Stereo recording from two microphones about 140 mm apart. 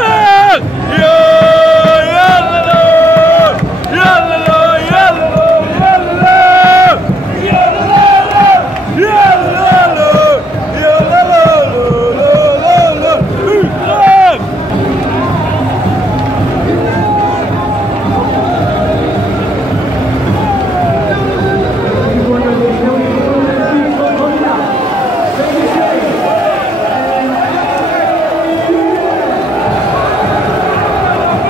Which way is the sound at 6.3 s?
20° right (ahead or behind).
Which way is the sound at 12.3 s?
25° right (ahead or behind).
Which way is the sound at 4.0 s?
Centre (ahead or behind).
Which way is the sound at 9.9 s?
20° right (ahead or behind).